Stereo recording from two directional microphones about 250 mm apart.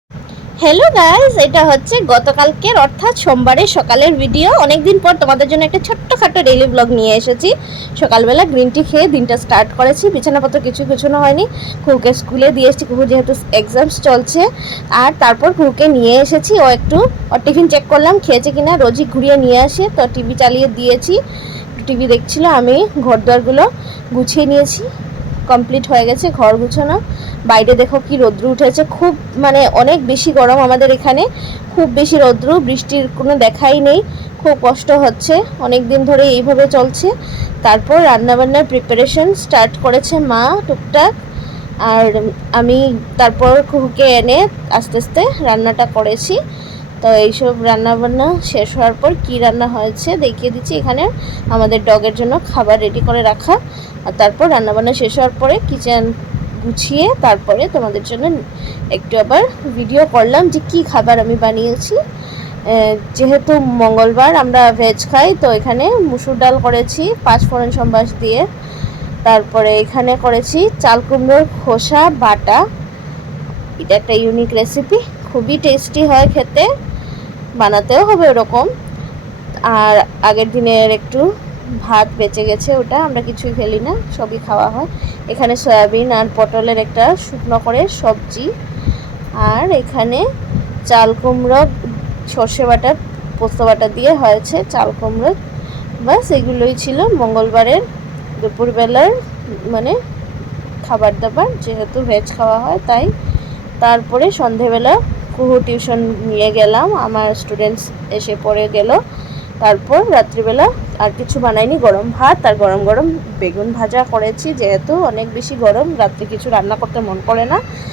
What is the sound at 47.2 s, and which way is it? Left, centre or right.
Speech, centre.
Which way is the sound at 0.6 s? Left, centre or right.
Centre.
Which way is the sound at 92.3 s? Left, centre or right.
Centre.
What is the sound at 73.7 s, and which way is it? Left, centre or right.
A woman's voice, centre.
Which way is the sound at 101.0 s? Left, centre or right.
Centre.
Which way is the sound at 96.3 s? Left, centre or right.
Centre.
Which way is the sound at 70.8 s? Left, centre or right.
Centre.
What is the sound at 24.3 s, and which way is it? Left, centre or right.
Speech, centre.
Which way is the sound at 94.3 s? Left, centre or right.
Centre.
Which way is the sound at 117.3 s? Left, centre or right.
Centre.